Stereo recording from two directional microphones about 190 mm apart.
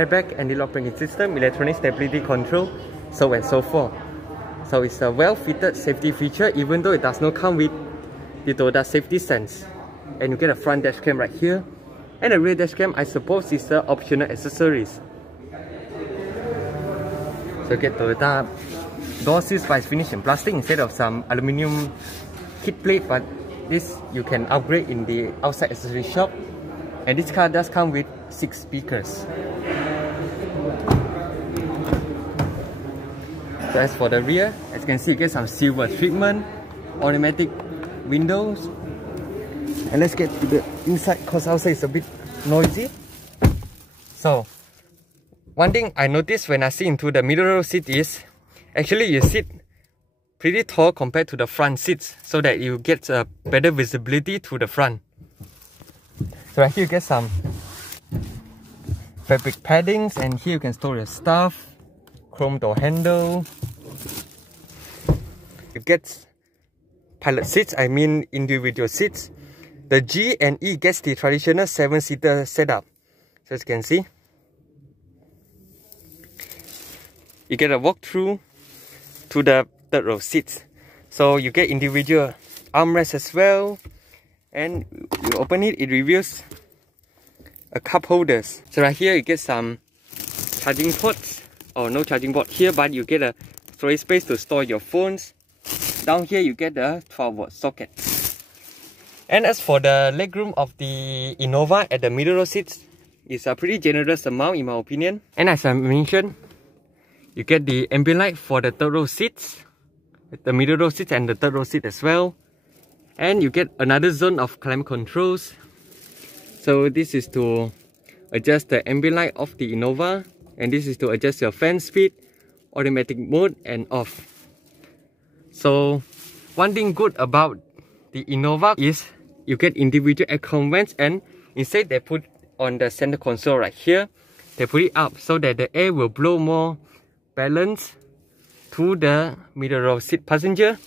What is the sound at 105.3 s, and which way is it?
Speech, 5° right (ahead or behind).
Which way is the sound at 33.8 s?
25° left (ahead or behind).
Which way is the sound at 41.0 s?
15° left (ahead or behind).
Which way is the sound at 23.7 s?
15° left (ahead or behind).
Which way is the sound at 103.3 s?
5° left (ahead or behind).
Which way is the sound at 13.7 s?
5° left (ahead or behind).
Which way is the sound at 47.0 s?
5° right (ahead or behind).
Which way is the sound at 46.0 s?
5° right (ahead or behind).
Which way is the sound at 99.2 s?
Centre (ahead or behind).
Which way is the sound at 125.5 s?
5° left (ahead or behind).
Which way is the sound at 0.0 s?
15° left (ahead or behind).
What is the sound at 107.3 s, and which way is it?
Speech, centre (ahead or behind).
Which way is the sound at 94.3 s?
5° left (ahead or behind).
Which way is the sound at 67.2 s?
15° right (ahead or behind).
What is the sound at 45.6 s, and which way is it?
A man's voice, 10° left (ahead or behind).